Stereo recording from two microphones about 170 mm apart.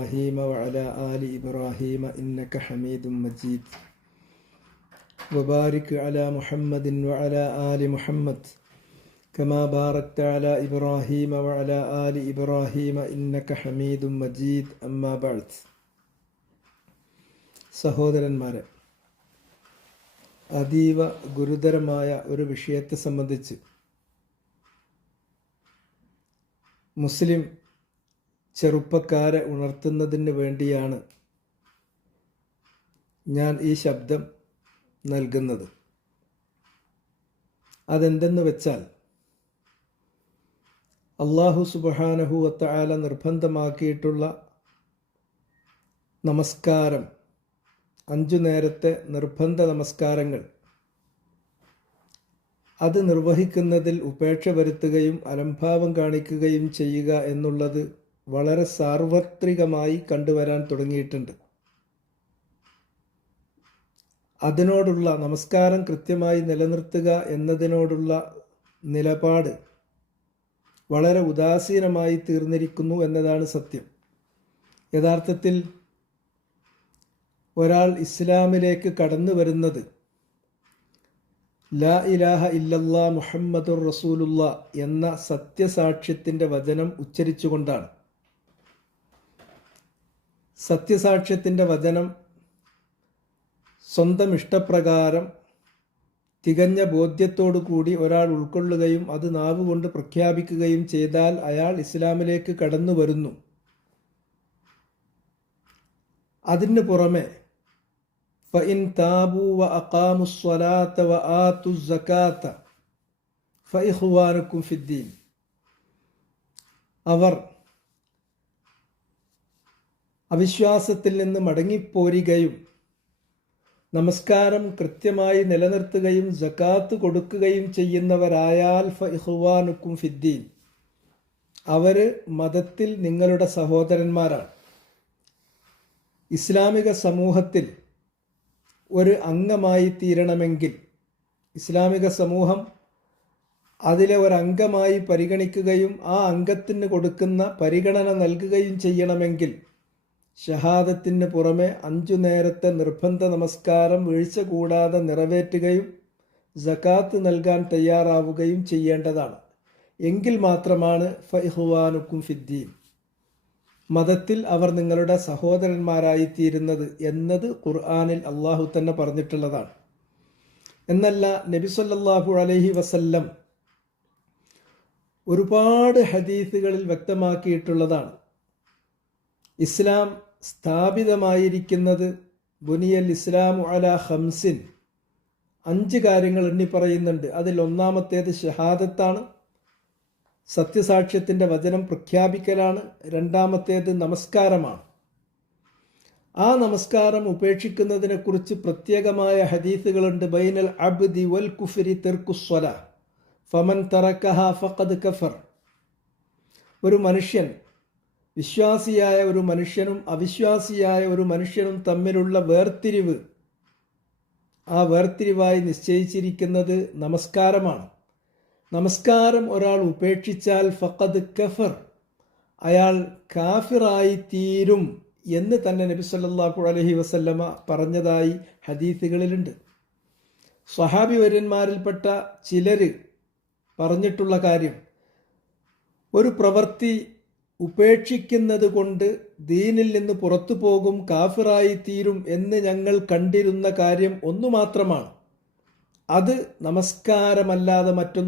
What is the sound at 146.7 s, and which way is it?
Speech, 55° left (ahead or behind).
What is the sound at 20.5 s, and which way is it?
Speech, 40° left (ahead or behind).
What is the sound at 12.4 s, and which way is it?
Speech, 55° left (ahead or behind).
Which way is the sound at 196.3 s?
40° left (ahead or behind).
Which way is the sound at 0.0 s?
35° left (ahead or behind).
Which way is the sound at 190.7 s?
50° left (ahead or behind).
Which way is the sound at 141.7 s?
35° left (ahead or behind).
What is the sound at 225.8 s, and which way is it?
A man's voice, 40° left (ahead or behind).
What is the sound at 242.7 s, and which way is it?
A man's voice, 35° left (ahead or behind).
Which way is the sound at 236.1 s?
40° left (ahead or behind).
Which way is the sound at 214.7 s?
40° left (ahead or behind).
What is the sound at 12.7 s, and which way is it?
Speech, 40° left (ahead or behind).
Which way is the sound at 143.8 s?
40° left (ahead or behind).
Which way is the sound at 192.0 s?
50° left (ahead or behind).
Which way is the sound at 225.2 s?
40° left (ahead or behind).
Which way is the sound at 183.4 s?
55° left (ahead or behind).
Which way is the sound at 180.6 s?
45° left (ahead or behind).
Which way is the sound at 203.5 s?
45° left (ahead or behind).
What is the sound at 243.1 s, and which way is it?
Speech, 55° left (ahead or behind).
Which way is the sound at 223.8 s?
50° left (ahead or behind).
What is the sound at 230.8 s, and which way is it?
A man's voice, 40° left (ahead or behind).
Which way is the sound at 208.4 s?
40° left (ahead or behind).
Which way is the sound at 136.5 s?
40° left (ahead or behind).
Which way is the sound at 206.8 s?
40° left (ahead or behind).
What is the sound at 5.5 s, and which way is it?
Speech, 40° left (ahead or behind).